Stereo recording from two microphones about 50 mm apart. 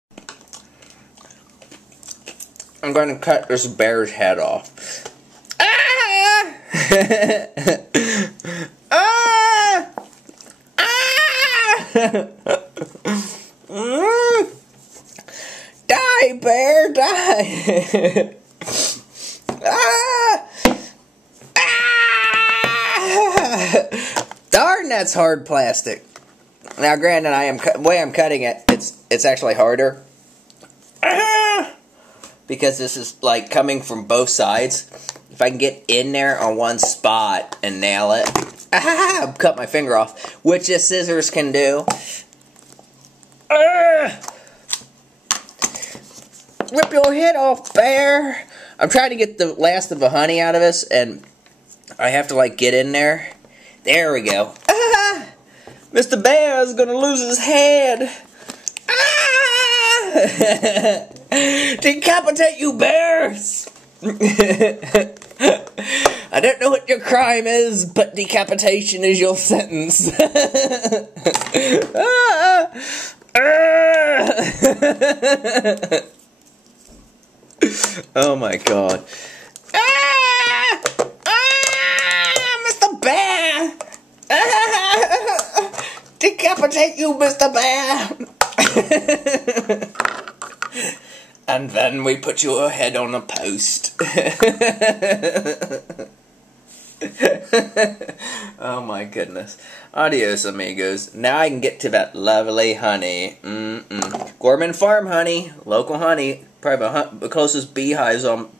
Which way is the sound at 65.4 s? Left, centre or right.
Centre.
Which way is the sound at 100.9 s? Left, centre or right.
Left.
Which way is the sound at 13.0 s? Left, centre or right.
Right.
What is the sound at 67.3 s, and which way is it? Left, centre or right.
Speech, right.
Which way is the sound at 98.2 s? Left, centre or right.
Left.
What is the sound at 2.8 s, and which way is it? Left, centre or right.
Speech, centre.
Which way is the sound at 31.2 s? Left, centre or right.
Centre.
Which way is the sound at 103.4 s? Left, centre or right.
Left.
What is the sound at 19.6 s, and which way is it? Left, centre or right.
Dog, centre.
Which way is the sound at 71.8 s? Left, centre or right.
Centre.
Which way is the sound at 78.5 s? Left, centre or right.
Centre.